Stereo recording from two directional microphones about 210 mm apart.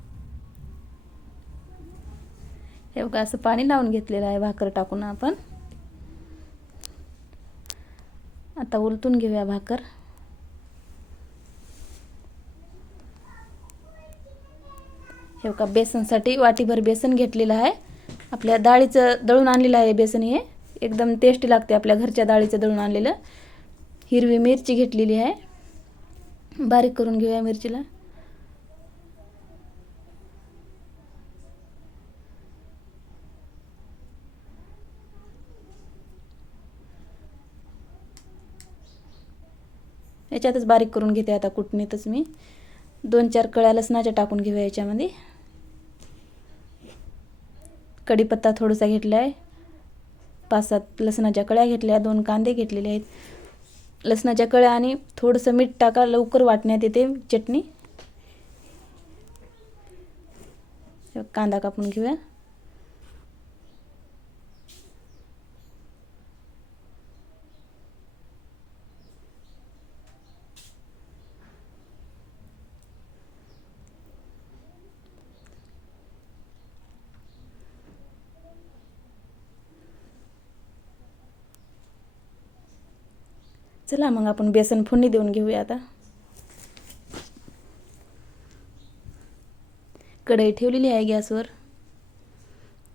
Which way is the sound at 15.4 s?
5° left (ahead or behind).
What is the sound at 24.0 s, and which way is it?
Speech, centre (ahead or behind).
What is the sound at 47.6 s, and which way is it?
Speech, 5° left (ahead or behind).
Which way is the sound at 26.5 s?
Centre (ahead or behind).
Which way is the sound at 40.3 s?
5° left (ahead or behind).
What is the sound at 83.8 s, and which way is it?
Speech, 10° left (ahead or behind).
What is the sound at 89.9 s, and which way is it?
A woman's voice, 5° left (ahead or behind).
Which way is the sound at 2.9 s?
5° left (ahead or behind).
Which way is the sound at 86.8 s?
50° left (ahead or behind).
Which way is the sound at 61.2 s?
Centre (ahead or behind).